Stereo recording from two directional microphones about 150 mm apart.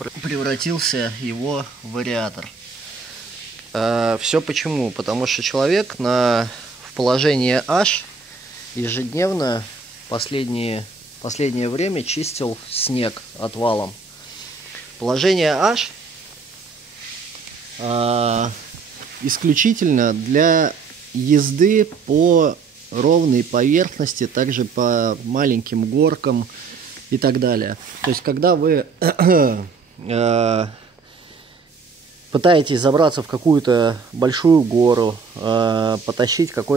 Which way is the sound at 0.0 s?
Centre (ahead or behind).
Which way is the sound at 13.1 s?
25° left (ahead or behind).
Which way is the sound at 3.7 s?
5° right (ahead or behind).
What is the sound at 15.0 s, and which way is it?
Speech, centre (ahead or behind).